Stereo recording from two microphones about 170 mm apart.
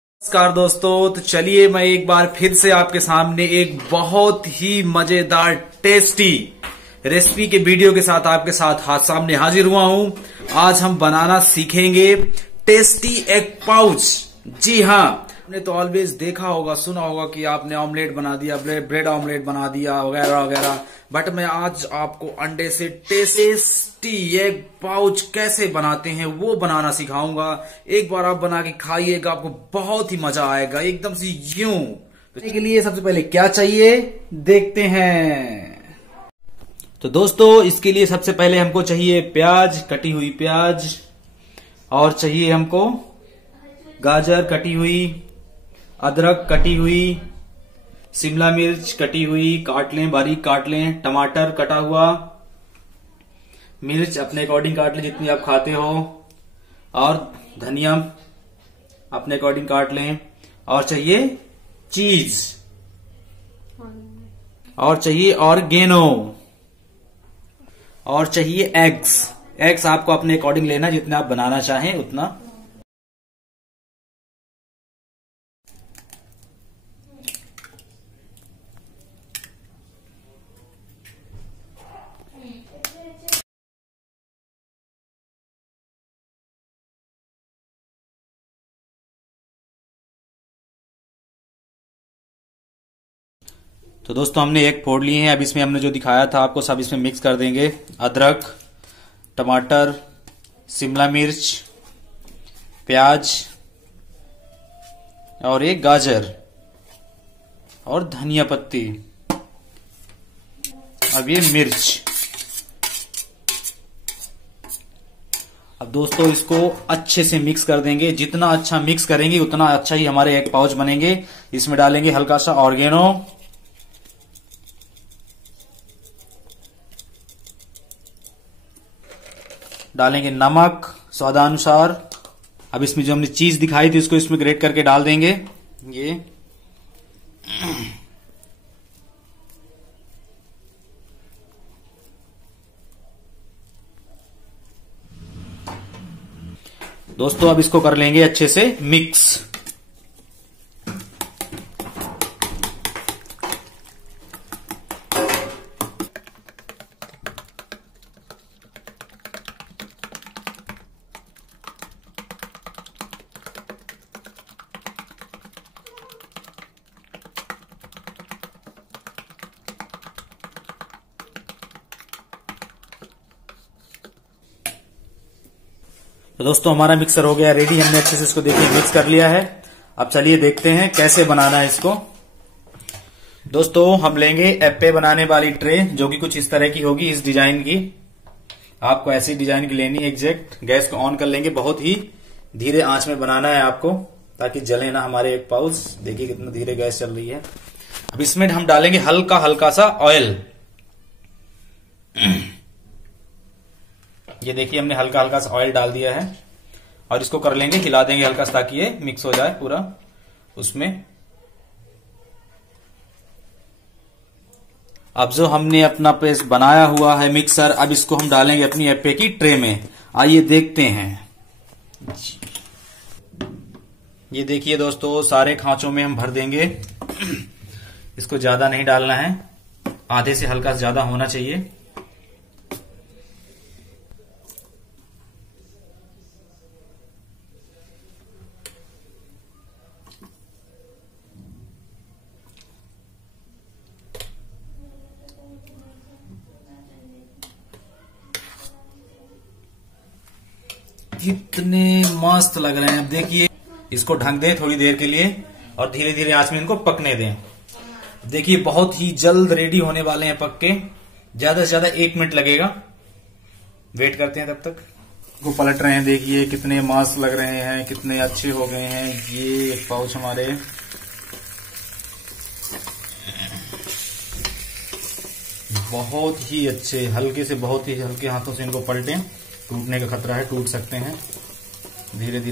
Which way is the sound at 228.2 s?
10° left (ahead or behind).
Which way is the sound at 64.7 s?
10° left (ahead or behind).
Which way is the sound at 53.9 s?
10° left (ahead or behind).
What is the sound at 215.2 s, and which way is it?
Speech, centre (ahead or behind).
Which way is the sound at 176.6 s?
10° left (ahead or behind).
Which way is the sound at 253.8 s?
15° left (ahead or behind).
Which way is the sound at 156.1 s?
Centre (ahead or behind).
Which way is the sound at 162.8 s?
5° right (ahead or behind).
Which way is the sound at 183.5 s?
Centre (ahead or behind).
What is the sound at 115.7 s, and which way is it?
Speech, 10° left (ahead or behind).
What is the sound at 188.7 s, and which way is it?
A man's voice, 10° left (ahead or behind).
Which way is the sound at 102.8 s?
Centre (ahead or behind).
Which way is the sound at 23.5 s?
10° right (ahead or behind).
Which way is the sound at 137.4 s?
5° right (ahead or behind).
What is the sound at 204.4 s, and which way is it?
A man's voice, 10° left (ahead or behind).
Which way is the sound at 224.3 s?
Centre (ahead or behind).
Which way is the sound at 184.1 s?
10° left (ahead or behind).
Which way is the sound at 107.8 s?
Centre (ahead or behind).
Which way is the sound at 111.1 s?
10° left (ahead or behind).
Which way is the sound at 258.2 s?
10° left (ahead or behind).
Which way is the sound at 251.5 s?
20° left (ahead or behind).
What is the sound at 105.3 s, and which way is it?
Speech, centre (ahead or behind).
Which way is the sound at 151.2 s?
Centre (ahead or behind).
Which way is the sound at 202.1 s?
10° right (ahead or behind).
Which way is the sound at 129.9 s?
10° left (ahead or behind).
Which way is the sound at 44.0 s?
10° left (ahead or behind).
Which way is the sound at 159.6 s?
5° right (ahead or behind).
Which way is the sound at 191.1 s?
Centre (ahead or behind).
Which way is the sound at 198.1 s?
Centre (ahead or behind).